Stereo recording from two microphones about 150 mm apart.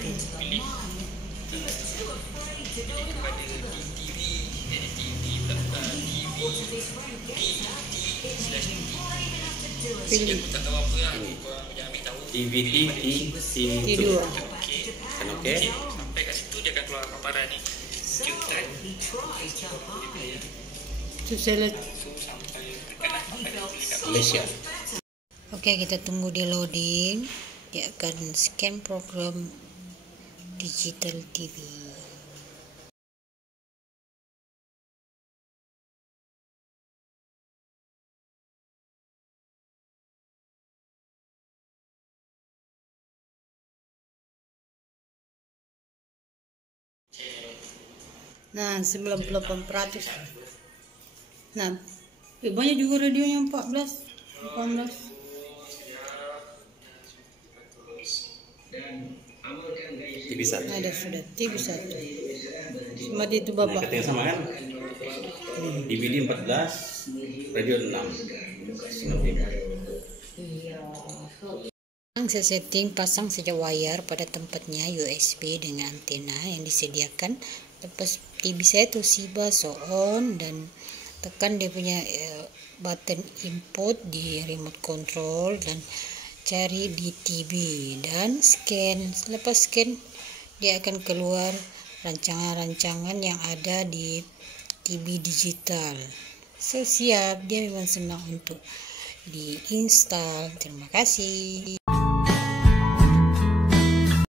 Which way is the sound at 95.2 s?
25° right (ahead or behind).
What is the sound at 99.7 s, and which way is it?
Speech, 25° right (ahead or behind).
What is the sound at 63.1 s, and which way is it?
A man's voice, 35° right (ahead or behind).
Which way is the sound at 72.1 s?
25° right (ahead or behind).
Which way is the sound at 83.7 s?
20° right (ahead or behind).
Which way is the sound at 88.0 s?
25° right (ahead or behind).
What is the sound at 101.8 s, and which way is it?
Music, centre (ahead or behind).